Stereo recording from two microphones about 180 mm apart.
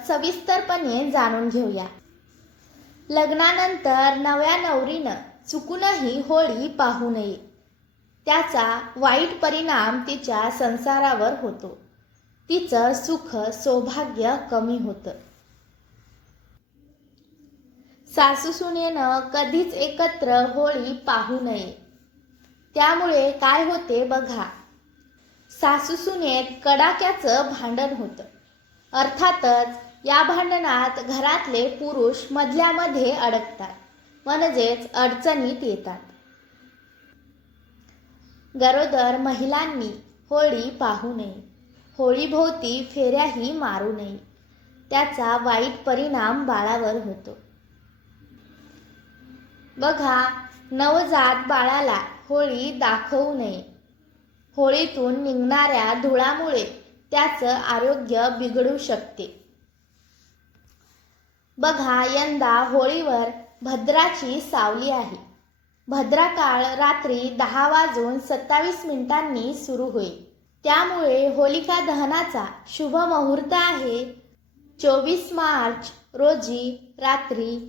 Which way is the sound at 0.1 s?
20° left (ahead or behind).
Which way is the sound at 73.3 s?
25° left (ahead or behind).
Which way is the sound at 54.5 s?
25° left (ahead or behind).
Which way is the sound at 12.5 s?
20° left (ahead or behind).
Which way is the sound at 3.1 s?
20° left (ahead or behind).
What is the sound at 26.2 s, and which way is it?
A woman's voice, 25° left (ahead or behind).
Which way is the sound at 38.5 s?
25° left (ahead or behind).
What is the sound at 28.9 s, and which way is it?
A woman's voice, 20° left (ahead or behind).